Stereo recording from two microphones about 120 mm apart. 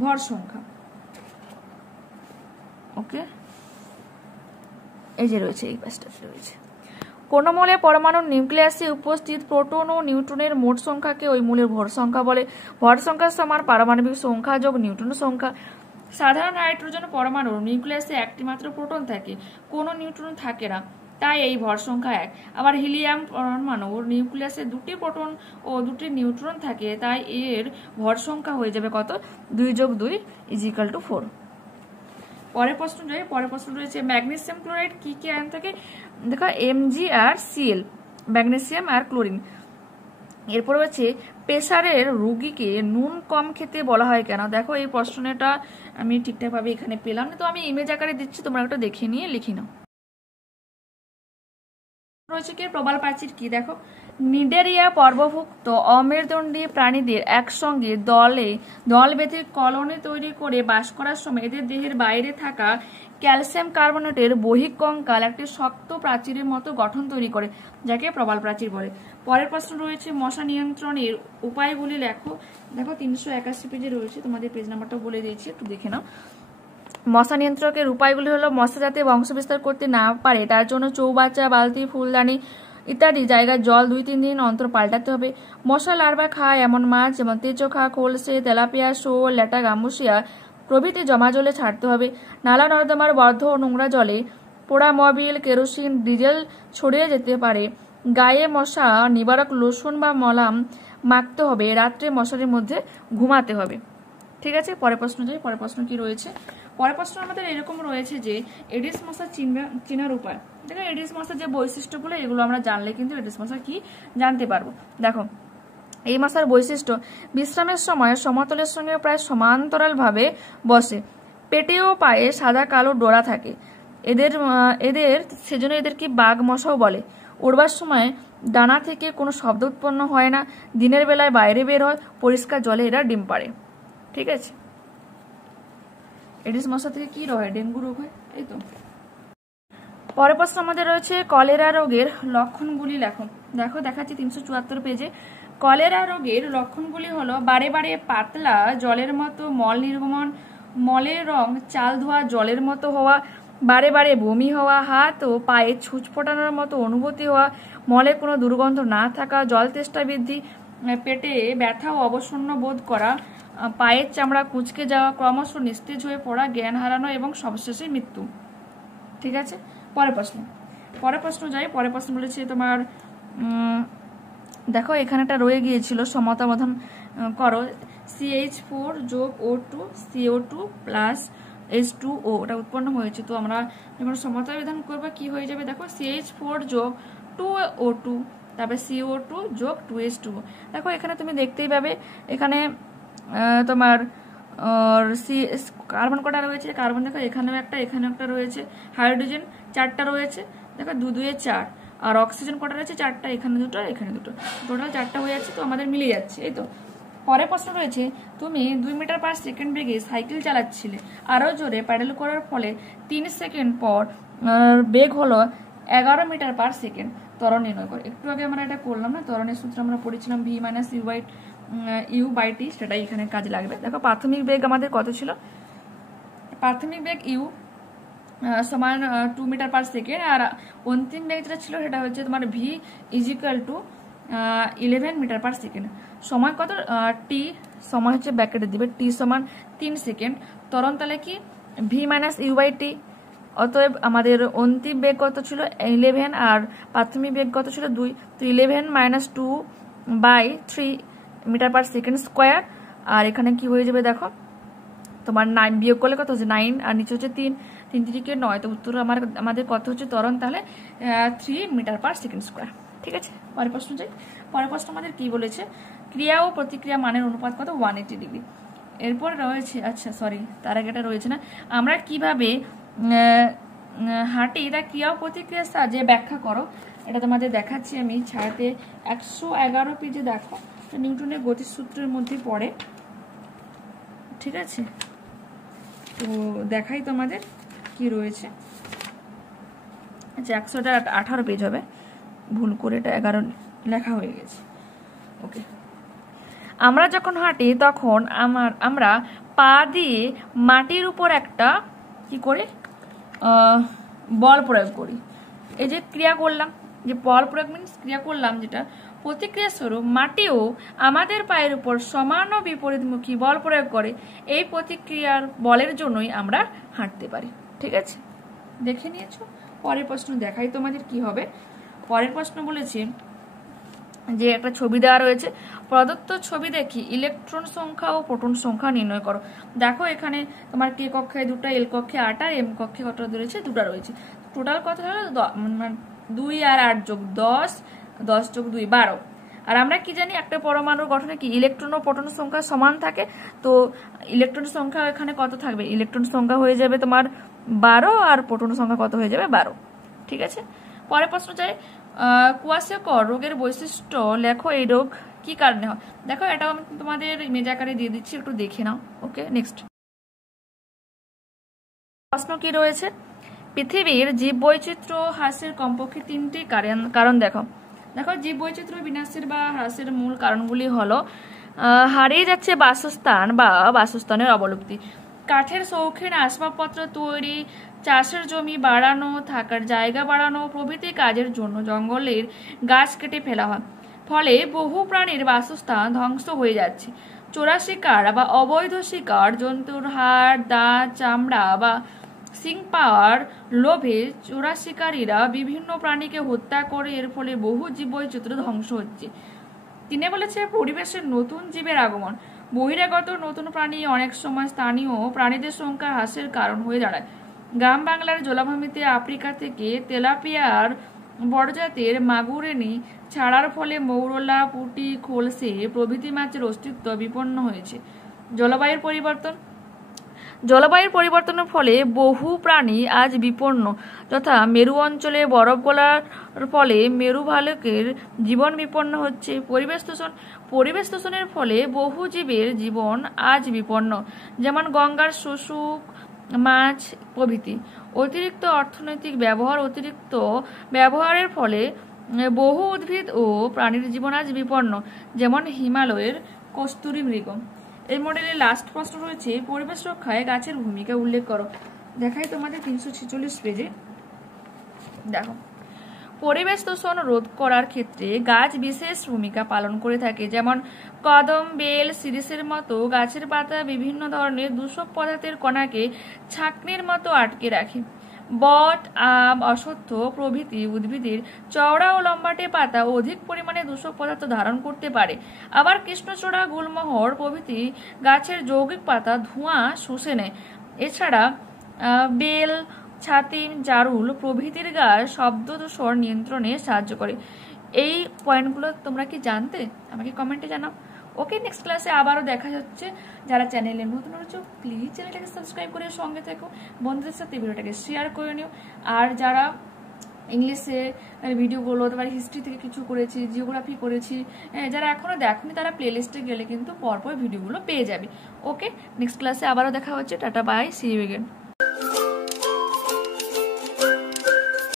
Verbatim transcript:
ভর সংখ্যা। ওকে, এই যে রয়েছে, এই পাশটা রয়েছে। কোন মৌলের পরমাণুর নিউক্লিয়াসে উপস্থিত প্রোটন ও নিউট্রনের মোট সংখ্যাকে ওই মৌলের ভর সংখ্যা বলে। ভর সংখ্যা সমান পারমাণবিক সংখ্যা যোগ নিউট্রন সংখ্যা। সাধারণ নাইট্রোজেন পরমাণুর নিউক্লিয়াসে একটি মাত্র প্রোটন থাকে, কোনো নিউট্রন থাকে না, তাই এই ভর সংখ্যা এক। আবার হিলিয়াম পরমাণুর নিউক্লিয়াসে দুটি প্রোটন ও দুটি নিউট্রন থাকে, তাই এর ভর সংখ্যা হয়ে যাবে কত? দুই যোগ দুই ইজ ইকাল টু ফোর। পরের প্রশ্ন রয়েছে পরের প্রশ্ন রয়েছে ম্যাগনেসিয়াম ক্লোরাইড কি কি আয়ন থাকে? দেখো এমজি আর সিএল, ম্যাগনেসিয়াম আর ক্লোরিন। এরপর হচ্ছে প্রেসারের রোগীকে নুন কম খেতে বলা হয় কেন? দেখো এই প্রশ্নটা আমি ঠিকঠাকভাবে এখানে পেলাম না, তো আমি ইমেজ আকারে দিচ্ছি, তোমরা একটা দেখে নিয়ে লিখি নাও। রয়েছে কি প্রবাল প্রাচীর কি? দেখো নিডেরিয়া পর্বভুক্ত অমেরুদণ্ডী প্রাণীদের একসঙ্গে দলে দল বেঁধে কলোনি তৈরি করে বাস করার সময় এদের দেহের বাইরে থাকা ক্যালসিয়াম কার্বনেটের বহিঃকঙ্কাল একটি শক্ত প্রাচীরের মতো গঠন তৈরি করে, যাকে প্রবাল প্রাচীর বলে। পরের প্রশ্ন রয়েছে মশা নিয়ন্ত্রণের উপায়গুলি লেখো। দেখো তিনশো একাশি পেজে রয়েছে, তোমাদের পেজ নাম্বারটা বলে দিয়েছি, একটু দেখে নাও। মশা নিয়ন্ত্রকের উপায়গুলি হলো মশা যাতে বংশ বিস্তার করতে না পারে তার জন্য চৌবাচ্চা, বালতি, ফুলদানি ইত্যাদি জায়গায় জল দুই তিন দিন অন্তর পাল্টাতে হবে। মশা লার্ভা খায় এমন মাছ যেমন তেচোখা, খোলসে, তেলাপিয়া, শোল, ল্যাটা, গামুসিয়া প্রভৃতি জমা জলে ছাড়তে হবে। নালা নর্দমার বদ্ধ ও নোংরা জলে পোড়া মোবিল, কেরোসিন, ডিজেল ছড়িয়ে যেতে পারে। গায়ে মশা নিবারক লোশন বা মলাম মাখতে হবে। রাত্রে মশারির মধ্যে ঘুমাতে হবে। ঠিক আছে, পরের প্রশ্ন যাই। পরের প্রশ্ন কি রয়েছে? পরের প্রশ্ন আমাদের এরকম রয়েছে যে এডিস মশা চেনার উপায়। দেখো এডিস মশার যে বৈশিষ্ট্যগুলো এগুলো আমরা জানলে কিন্তু এডিস মশা কি জানতে পারবো। দেখো এই মশার বৈশিষ্ট্য বিশ্রামের সময় সমতলের সঙ্গে প্রায় সমান্তরাল ভাবে বসে। পেটে ও পায়ে সাদা কালো ডোরা থাকে। এদের এদের সেজন্য এদেরকে বাঘ মশাও বলে। উড়বার সময় ডানা থেকে কোনো শব্দ উৎপন্ন হয় না। দিনের বেলায় বাইরে বের হয়। পরিষ্কার জলে এরা ডিম পাড়ে। ঠিক আছে, এডিস মশা থেকে কি রোগ হয়? ডেঙ্গু রোগ হয়, এই তো। পরের প্রশ্ন আমাদের রয়েছে কলেরা রোগের লক্ষণগুলি লেখো। দেখো দেখাচ্ছি তিনশো চুয়াত্তর পেজে। কলেরা রোগের লক্ষণগুলি হলো বারে বারে পাতলা জলের মতো মল নির্গমন, মলের রং চাল ধোয়া জলের মতো হওয়া, বারে বারে বমি হওয়া, হাত ও পায়ে ছুঁচ ফোটানোর মতো অনুভূতি হওয়া, মলে কোনো দুর্গন্ধ না থাকা, জল তেষ্টা বৃদ্ধি, পেটে ব্যথা ও অবসন্ন বোধ করা, পায়ের চামড়া কুঁচকে যাওয়া, ক্রমশ নিস্তেজ হয়ে পড়া, জ্ঞান হারানো এবং সবশেষে মৃত্যু। ঠিক আছে, পরের প্রশ্ন পরের প্রশ্ন যাই। পরের প্রশ্ন বলেছে তোমার দেখো এখানেটা রয়ে গিয়েছিল সমতাবধান করো। সিএইচ ফোর যোগ ও two CO two plus H two ও ওটা উৎপন্ন হয়েছে। তো আমরা যখন সমতা বিধান করবো কি হয়ে যাবে? দেখো সিএইচ ফোর যোগ টু ও টু তারপরে সিও টু যোগ টু এইচ টু। দেখো এখানে তুমি দেখতেই পাবে এখানে তোমার সি কার্বন কটা রয়েছে? কার্বন দেখো এখানেও একটা এখানেও একটা রয়েছে। হাইড্রোজেন চারটা রয়েছে, দেখো দু দুয়ে চার। আর অক্সিজেন কটা রয়েছে? চারটা, এখানে দুটো এখানে দুটো, টোটাল চারটা হয়ে যাচ্ছে। তো আমাদের মিলে যাচ্ছে, এই তো। পরের প্রশ্ন রয়েছে তুমি দুই মিটার পার সেকেন্ড বেগে সাইকেল চালাচ্ছিলে, আরো জোরে প্যাডেল করার ফলে তিন সেকেন্ড পর বেগ হলো এগারো মিটার পার সেকেন্ড। ত্বরণ নির্ণয় করো। একটু আগে আমরা এটা করলাম না, ত্বরণের সূত্র আমরা পড়েছিলাম V minus you by you by T, সেটাই এখানে কাজে লাগবে। দেখো প্রাথমিক বেগ আমাদের কত ছিল? প্রাথমিক বেগ ইউ সমান টু মিটার পার সেকেন্ড, আর অন্তিম বেগ যেটা ছিল সেটা হচ্ছে তোমার V is equal to eleven metre per second. সময় কত? টি সময় হচ্ছে ব্যাকেটে দিবে, টি সমান তিন সেকেন্ড। ত্বরণ তাহলে কি? V minus you by T. অতএব আমাদের অন্তিম বেগ কত ছিল? ইলেভেন, আর প্রাথমিক বেগ কত ছিল? দুই। তো eleven minus two by three metre per second square. আর এখানে কি হয়ে যাবে? দেখো তোমার নাইন বিয়োগ করলে কত হচ্ছে? নাইন, আর নিচে হচ্ছে তিন, তিন তিরিকে নয়। তো উত্তর আমার আমাদের কত হচ্ছে ত্বরণ? তাহলে three metre per second square. ঠিক আছে, পরের প্রশ্ন যাই। পরের প্রশ্ন আমাদের কি বলেছে? ক্রিয়া ও প্রতিক্রিয়া মানের অনুপাত কত? One eighty degree. এরপর রয়েছে, আচ্ছা সরি তার আগে এটা রয়েছে না, আমরা কিভাবে হাঁটি তা ক্রিয়া ও প্রতিক্রিয়ার সাহায্যে ব্যাখ্যা করো। এটা তোমাদের দেখাচ্ছি আমি ছায়াতে একশো এগারো পেজে দেখো, নিউটনের গতিসূত্রের মধ্যে পড়ে, ঠিক আছে। তো দেখাই তোমাদের কি রয়েছে। আচ্ছা একশোটা আঠারো পেজ হবে, ভুল করে এটা এগারো লেখা হয়ে গেছে। ওকে, আমরা যখন হাঁটি তখন আমার আমরা পা দিয়ে মাটির উপর একটা কি করে বল প্রয়োগ করি। এই যে ক্রিয়া করলাম, যে বল প্রয়োগ মিনস ক্রিয়া করলাম, যেটা প্রতিক্রিয়া স্বরূপ মাটিও আমাদের পায়ের উপর সমান ও বিপরীতমুখী বল প্রয়োগ করে। এই প্রতিক্রিয়ার বলের জন্যই আমরা হাঁটতে পারি, ঠিক আছে। দেখে নিয়েছো। পরের প্রশ্ন দেখাই তোমাদের কি হবে। পরের প্রশ্ন বলেছে যে একটা ছবি দেওয়া রয়েছে, প্রদত্ত ছবি দেখি ইলেকট্রন সংখ্যা ও প্রোটন সংখ্যা নির্ণয় করো। দেখো এখানে তোমার কে কক্ষে দুটা, এল কক্ষে আট, আর এম কক্ষে কতটা রয়েছে, দুটা রয়েছে। টোটাল কত হলো দুই আর আট যোগ দশ, দশ যোগ দুই বারো। আর আমরা কি জানি একটা পরমাণুর গঠনে কি ইলেকট্রন ও প্রোটন সংখ্যা সমান থাকে, তো ইলেকট্রন সংখ্যা এখানে কত থাকবে, ইলেকট্রন সংখ্যা হয়ে যাবে তোমার বারো, আর প্রোটন সংখ্যা কত হয়ে যাবে বারো, ঠিক আছে। পরের প্রশ্ন চাই কুয়াশাকর রোগের বৈশিষ্ট্য লেখো, এই রোগ কি কারণে হয়। দেখো এটাও আমি তোমাদের ইমেজ আকারে দিয়ে দিচ্ছি, একটু দেখে নাও। ওকে, নেক্সট প্রশ্ন কি রয়েছে, পৃথিবীর জীব বৈচিত্র্য হ্রাসের কমপক্ষে তিনটি কারণ কারণ দেখো। দেখো জীব বৈচিত্র্য বিনাশের বা হ্রাসের মূল কারণগুলি হলো হারিয়ে যাচ্ছে বাসস্থান বা বাসস্থানের অবলুপ্তি, কাঠের শৌখিন আসবাবপত্র তৈরি, চাষের জমি বাড়ানো, থাকার জায়গা বাড়ানো প্রভৃতি কাজের জন্য জঙ্গলের গাছ কেটে ফেলা হয়, ফলে বহু প্রাণীর বাসস্থান ধ্বংস হয়ে যাচ্ছে। চোরা শিকার বা অবৈধ শিকার, জন্তুর হাড়, দাঁত, চামড়া বা সিং পাওয়ার লোভে চোরা শিকারীরা বিভিন্ন প্রাণীকে হত্যা করে, এর ফলে বহু জীববৈচিত্র্য ধ্বংস হচ্ছে। তিনি বলেছে পরিবেশের নতুন জীবের আগমন, বহিরাগত নতুন প্রাণী অনেক সময় স্থানীয় প্রাণীদের সংখ্যা হ্রাসের কারণ হয়ে দাঁড়ায়। গ্রাম বাংলার জলাভূমিতে আফ্রিকা থেকে তেলাপিয়ার বড়জাতের মাগুরেনি ছাড়ার ফলে মৌরলা, পুঁটি, খোলসে প্রভৃতি মাছের অস্তিত্ব বিপন্ন হয়েছে। জলবায়ুর পরিবর্তন, জলবায়ুর পরিবর্তনের ফলে বহু প্রাণী আজ বিপন্ন, যথা মেরু অঞ্চলে বরফ গলার ফলে মেরু ভালুকের জীবন বিপন্ন হচ্ছে। পরিবেশ দূষণ, পরিবেশ দূষণের ফলে বহু জীবের জীবন আজ বিপন্ন, যেমন গঙ্গার শুশুক, মাছ প্রভৃতি। অতিরিক্ত অর্থনৈতিক ব্যবহার, অতিরিক্ত ব্যবহারের ফলে বহু উদ্ভিদ ও প্রাণীর জীবন আজ বিপন্ন, যেমন হিমালয়ের কস্তুরী মৃগ। এই মডেলের লাস্ট প্রশ্ন রয়েছে পরিবেশ রক্ষায় গাছের ভূমিকা উল্লেখ করো। দেখাই তোমাদের তিনশো ছেচল্লিশ পেজে। দেখো পরিবেশ দূষণ রোধ করার ক্ষেত্রে গাছ বিশেষ ভূমিকা পালন করে থাকে, যেমন কদম, বেল, শিরীষের মতো গাছের পাতা বিভিন্ন ধরনের দূষক পদার্থের কণাকে ছাঁকনির মতো আটকে রাখে। বট, আম, অশ্বত্থ প্রভৃতি উদ্ভিদের চওড়া ও লম্বাটে পাতা অধিক পরিমাণে দূষক পদার্থ ধারণ করতে পারে। আবার কৃষ্ণচূড়া, গুলমোহর প্রভৃতি গাছের যৌগিক পাতা ধোঁয়া শুষে নেয়। এছাড়া বেল, ছাতিম, জারুল প্রভৃতির গাছ শব্দ দূষণ নিয়ন্ত্রণে সাহায্য করে। এই পয়েন্টগুলো তোমরা কি জানতে? আমাকে কমেন্টে জানাও। ওকে, নেক্সট ক্লাসে আবারও দেখা যাচ্ছে। যারা চ্যানেলে নতুন রয়েছে প্লিজ চ্যানেলটাকে সাবস্ক্রাইব করে সঙ্গে থেকো, বন্ধুদের সাথে ভিডিওটাকে শেয়ার করে নিও। আর যারা ইংলিশে ভিডিওগুলো তোমার হিস্ট্রি থেকে কিছু করেছি, জিওগ্রাফি করেছি, যারা এখনো দেখোনি তারা প্লেলিস্টে গেলে কিন্তু পরপর ভিডিওগুলো পেয়ে যাবে। ওকে, নেক্সট ক্লাসে আবারও দেখা হচ্ছে। Tata, by, C you again.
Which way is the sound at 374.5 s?
5° right (ahead or behind).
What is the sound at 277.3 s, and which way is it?
A woman's voice, 30° right (ahead or behind).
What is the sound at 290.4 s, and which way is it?
A woman's voice, 15° right (ahead or behind).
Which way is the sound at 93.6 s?
35° right (ahead or behind).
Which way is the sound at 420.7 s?
10° right (ahead or behind).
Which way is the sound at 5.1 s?
30° right (ahead or behind).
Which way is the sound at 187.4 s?
10° right (ahead or behind).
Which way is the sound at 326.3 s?
Centre (ahead or behind).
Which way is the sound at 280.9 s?
35° right (ahead or behind).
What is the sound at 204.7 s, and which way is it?
A woman's voice, centre (ahead or behind).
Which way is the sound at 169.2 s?
25° right (ahead or behind).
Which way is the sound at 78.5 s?
15° right (ahead or behind).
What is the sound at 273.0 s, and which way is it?
Speech, 25° right (ahead or behind).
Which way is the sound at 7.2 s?
20° right (ahead or behind).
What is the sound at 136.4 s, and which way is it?
A woman's voice, 25° right (ahead or behind).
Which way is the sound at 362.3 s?
20° right (ahead or behind).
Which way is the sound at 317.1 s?
25° right (ahead or behind).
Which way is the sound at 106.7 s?
20° right (ahead or behind).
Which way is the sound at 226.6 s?
10° right (ahead or behind).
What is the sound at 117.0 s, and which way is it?
A woman's voice, 25° right (ahead or behind).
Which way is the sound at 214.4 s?
35° right (ahead or behind).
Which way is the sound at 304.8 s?
25° right (ahead or behind).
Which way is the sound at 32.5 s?
10° right (ahead or behind).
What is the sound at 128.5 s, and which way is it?
A woman's voice, 30° right (ahead or behind).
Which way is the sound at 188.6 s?
10° right (ahead or behind).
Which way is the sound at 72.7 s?
30° right (ahead or behind).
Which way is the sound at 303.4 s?
65° right (ahead or behind).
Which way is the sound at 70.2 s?
15° right (ahead or behind).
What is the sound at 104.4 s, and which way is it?
A woman's voice, 20° right (ahead or behind).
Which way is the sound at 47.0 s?
5° right (ahead or behind).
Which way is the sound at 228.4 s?
10° right (ahead or behind).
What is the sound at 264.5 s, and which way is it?
Speech, 15° right (ahead or behind).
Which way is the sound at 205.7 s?
10° right (ahead or behind).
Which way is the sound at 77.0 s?
20° right (ahead or behind).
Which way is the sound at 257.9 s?
15° right (ahead or behind).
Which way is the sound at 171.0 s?
15° right (ahead or behind).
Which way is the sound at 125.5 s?
10° right (ahead or behind).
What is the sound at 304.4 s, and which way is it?
Speech, 45° right (ahead or behind).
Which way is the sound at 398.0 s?
10° right (ahead or behind).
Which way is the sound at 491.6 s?
15° right (ahead or behind).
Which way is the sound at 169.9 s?
45° right (ahead or behind).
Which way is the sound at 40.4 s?
20° right (ahead or behind).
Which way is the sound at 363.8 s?
5° right (ahead or behind).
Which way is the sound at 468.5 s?
10° right (ahead or behind).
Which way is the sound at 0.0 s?
30° right (ahead or behind).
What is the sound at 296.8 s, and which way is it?
A woman's voice, 15° right (ahead or behind).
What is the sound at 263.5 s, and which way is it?
A woman's voice, 40° right (ahead or behind).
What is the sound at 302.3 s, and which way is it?
Speech, 25° right (ahead or behind).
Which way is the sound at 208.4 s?
40° right (ahead or behind).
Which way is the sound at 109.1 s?
20° right (ahead or behind).